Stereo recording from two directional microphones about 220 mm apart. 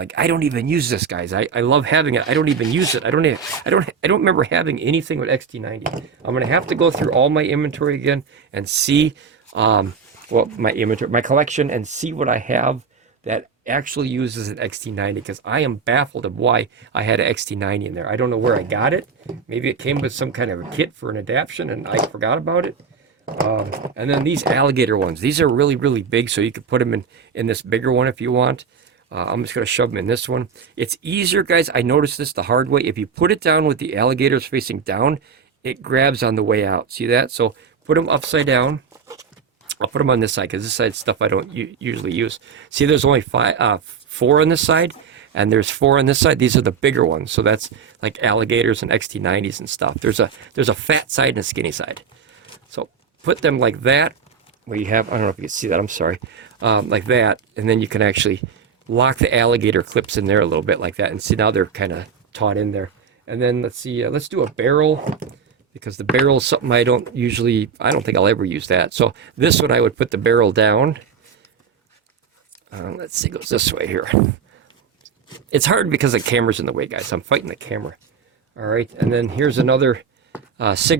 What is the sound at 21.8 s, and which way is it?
Speech, 50° right (ahead or behind).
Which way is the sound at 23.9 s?
55° right (ahead or behind).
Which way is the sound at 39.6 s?
55° right (ahead or behind).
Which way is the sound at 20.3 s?
55° right (ahead or behind).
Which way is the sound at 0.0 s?
50° right (ahead or behind).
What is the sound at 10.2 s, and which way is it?
Speech, 40° right (ahead or behind).